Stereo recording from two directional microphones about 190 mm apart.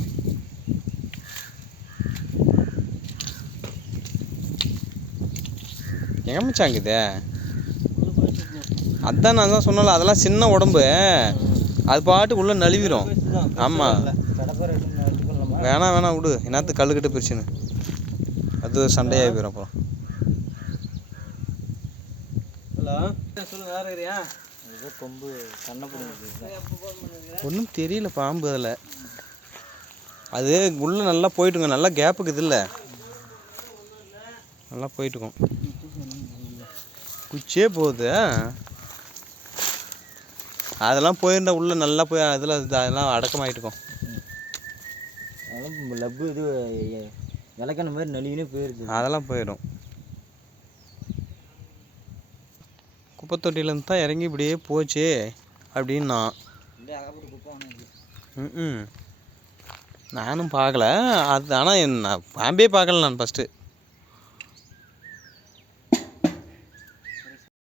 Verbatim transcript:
எங்க மச்சாங்குது அதான் நான் தான் சொன்னல, அதெல்லாம் சின்ன உடம்பு, அது பாட்டுக்கு உள்ள நழுவிடும். ஆமாம், வேணாம் வேணாம் விடு, என்னத்து கல்லுக்கிட்ட பிரிச்சுன்னு அது சண்டையாக போயிடும் அப்புறம். ஒன்றும் தெரியல பாம்பு அதில், அது உள்ளே நல்லா போயிட்டுங்க, நல்லா கேப்புக்கு இது இல்லை, நல்லா போயிட்டுக்கும். குச்சியே போகுது, அதெல்லாம் போயிருந்தா உள்ளே நல்லா போய் அதில் அதெல்லாம் அடக்கமாயிட்டுக்கும். அதெல்லாம் லப்பு இது இலக்கான மாதிரி நலிவினே போயிருக்கு, அதெல்லாம் போயிடும். குப்பைத்தொட்டியிலேருந்து தான் இறங்கி இப்படியே போச்சு அப்படின்னா ம் நானும் பார்க்கல அது. ஆனால் என்ன பாம்பே பார்க்கல நான் ஃபஸ்ட்டு.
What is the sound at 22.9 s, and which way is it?
Speech, 20° right (ahead or behind).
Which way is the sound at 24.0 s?
15° left (ahead or behind).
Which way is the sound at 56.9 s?
55° left (ahead or behind).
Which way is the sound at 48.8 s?
15° left (ahead or behind).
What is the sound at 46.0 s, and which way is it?
Speech, 50° right (ahead or behind).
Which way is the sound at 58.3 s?
10° left (ahead or behind).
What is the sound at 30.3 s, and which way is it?
A man's voice, 5° right (ahead or behind).